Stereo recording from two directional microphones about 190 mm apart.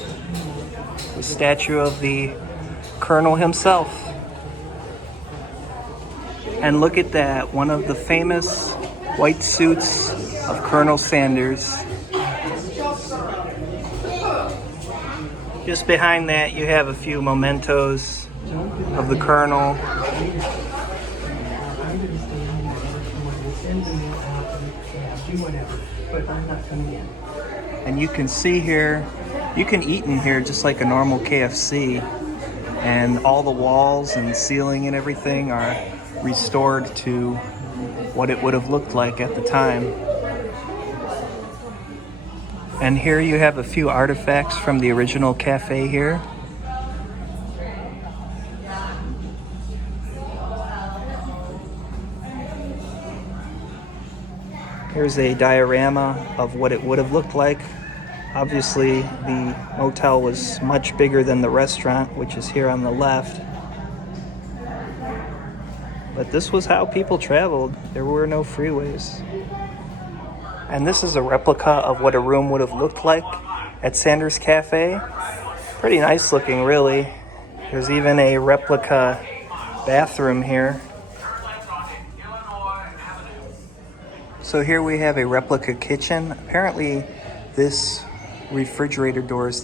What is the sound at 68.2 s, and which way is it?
Speech, 20° left (ahead or behind).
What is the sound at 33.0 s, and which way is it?
Speech, 15° left (ahead or behind).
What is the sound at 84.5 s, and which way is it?
Speech, 15° left (ahead or behind).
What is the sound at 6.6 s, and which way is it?
Speech, 10° left (ahead or behind).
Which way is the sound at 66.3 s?
15° left (ahead or behind).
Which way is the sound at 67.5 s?
30° left (ahead or behind).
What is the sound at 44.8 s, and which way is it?
Speech, 5° left (ahead or behind).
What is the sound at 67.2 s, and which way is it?
Speech, 15° left (ahead or behind).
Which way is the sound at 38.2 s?
10° left (ahead or behind).